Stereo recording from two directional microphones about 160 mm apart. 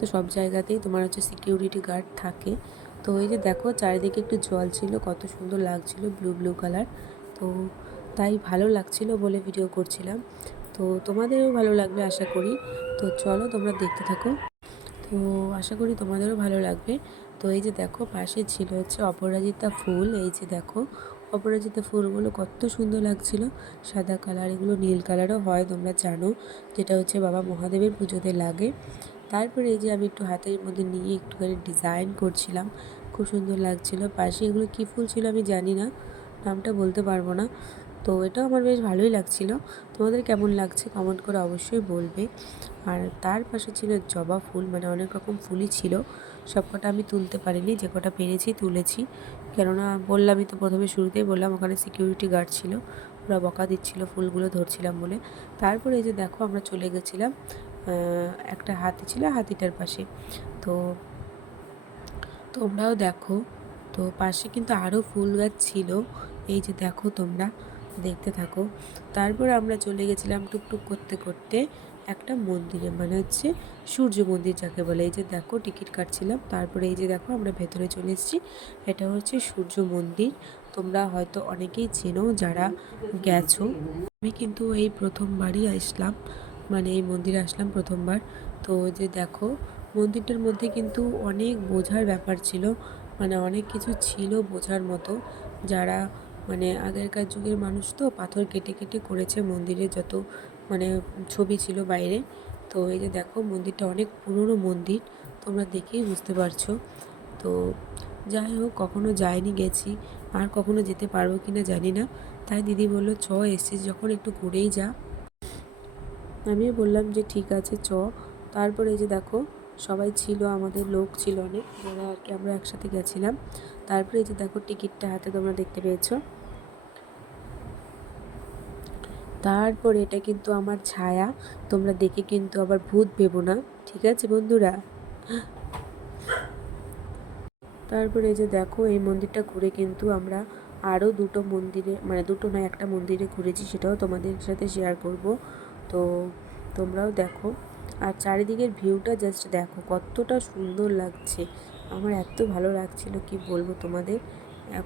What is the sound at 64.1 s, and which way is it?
Speech, 45° right (ahead or behind).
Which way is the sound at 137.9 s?
30° right (ahead or behind).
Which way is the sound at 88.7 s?
40° right (ahead or behind).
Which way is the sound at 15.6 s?
45° right (ahead or behind).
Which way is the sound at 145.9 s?
25° right (ahead or behind).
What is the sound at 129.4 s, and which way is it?
Speech, 35° right (ahead or behind).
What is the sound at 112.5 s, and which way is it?
Speech, 55° right (ahead or behind).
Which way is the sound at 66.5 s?
45° right (ahead or behind).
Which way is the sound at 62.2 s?
40° right (ahead or behind).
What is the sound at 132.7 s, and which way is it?
Speech, 40° right (ahead or behind).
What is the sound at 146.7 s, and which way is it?
Speech, 35° right (ahead or behind).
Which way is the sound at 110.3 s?
45° right (ahead or behind).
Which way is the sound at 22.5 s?
35° right (ahead or behind).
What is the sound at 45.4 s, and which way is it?
A woman's voice, 35° right (ahead or behind).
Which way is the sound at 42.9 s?
35° right (ahead or behind).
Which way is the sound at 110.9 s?
45° right (ahead or behind).